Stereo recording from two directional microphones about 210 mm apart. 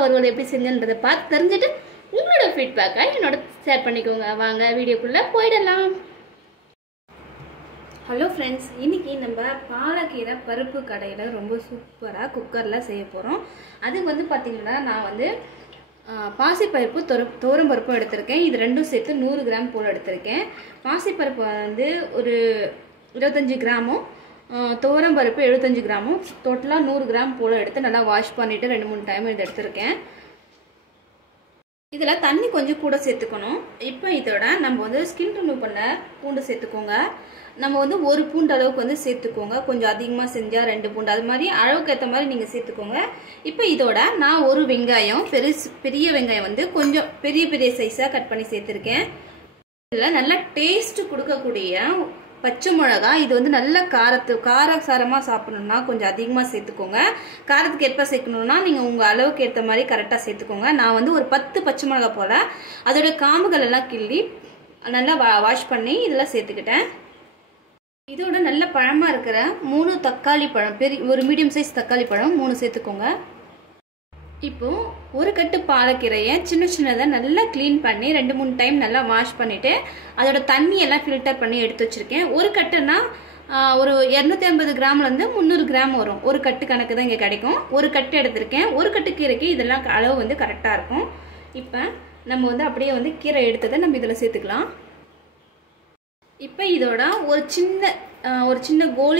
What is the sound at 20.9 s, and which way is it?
A woman's voice, 60° right (ahead or behind).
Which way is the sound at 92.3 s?
55° right (ahead or behind).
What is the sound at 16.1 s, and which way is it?
A woman's voice, 55° right (ahead or behind).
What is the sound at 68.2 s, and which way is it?
A woman's voice, 35° right (ahead or behind).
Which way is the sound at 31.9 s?
35° right (ahead or behind).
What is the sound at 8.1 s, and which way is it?
A woman's voice, 25° right (ahead or behind).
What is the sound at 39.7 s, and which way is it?
A woman's voice, 45° right (ahead or behind).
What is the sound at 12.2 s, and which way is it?
A woman's voice, 45° right (ahead or behind).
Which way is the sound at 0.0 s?
55° right (ahead or behind).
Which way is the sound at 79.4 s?
50° right (ahead or behind).